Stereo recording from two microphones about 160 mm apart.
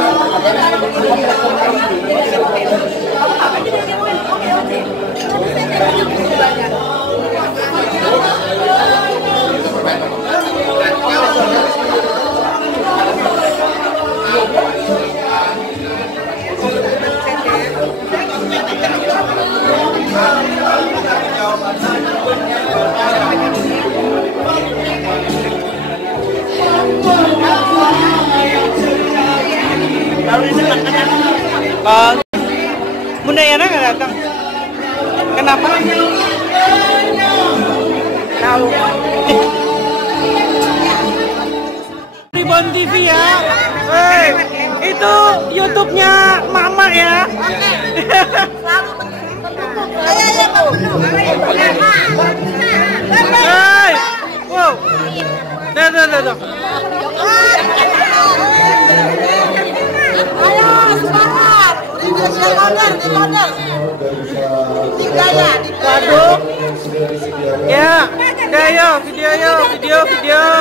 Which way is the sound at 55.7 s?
5° right (ahead or behind).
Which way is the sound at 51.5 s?
80° left.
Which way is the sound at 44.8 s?
15° right (ahead or behind).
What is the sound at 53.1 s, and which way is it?
Chatter, 50° left (ahead or behind).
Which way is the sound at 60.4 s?
35° right (ahead or behind).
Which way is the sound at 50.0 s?
65° right (ahead or behind).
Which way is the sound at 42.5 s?
30° right (ahead or behind).